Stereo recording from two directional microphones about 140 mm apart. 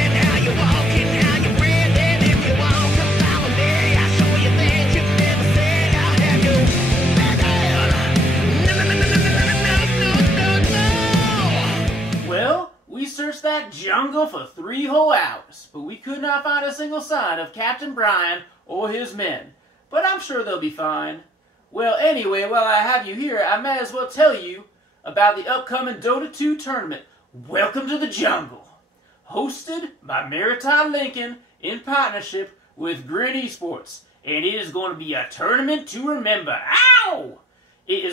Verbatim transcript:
That jungle for three whole hours, but we could not find a single sign of Captain Brian or his men. But I'm sure they'll be fine. Well, anyway, while I have you here, I may as well tell you about the upcoming Dota two tournament, Welcome to the Jungle, hosted by Maritime Lincoln in partnership with Grin Esports, and it is going to be a tournament to remember. Ow! It is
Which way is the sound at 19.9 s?
25° left (ahead or behind).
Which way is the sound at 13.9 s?
25° left (ahead or behind).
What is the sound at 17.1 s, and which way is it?
Speech, 25° left (ahead or behind).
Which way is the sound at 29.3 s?
20° left (ahead or behind).